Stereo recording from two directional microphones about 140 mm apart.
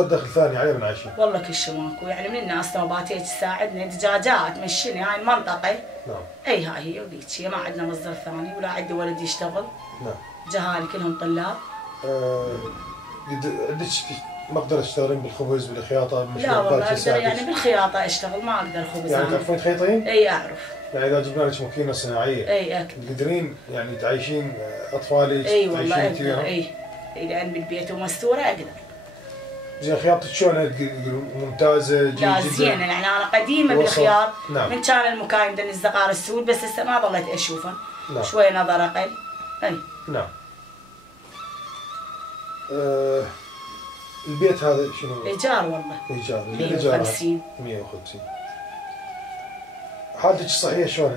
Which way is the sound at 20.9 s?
30° left (ahead or behind).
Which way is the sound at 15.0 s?
30° left (ahead or behind).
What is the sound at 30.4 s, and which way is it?
Speech, 30° left (ahead or behind).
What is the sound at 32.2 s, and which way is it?
Speech, 5° right (ahead or behind).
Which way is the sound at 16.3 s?
5° right (ahead or behind).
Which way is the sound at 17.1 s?
Centre (ahead or behind).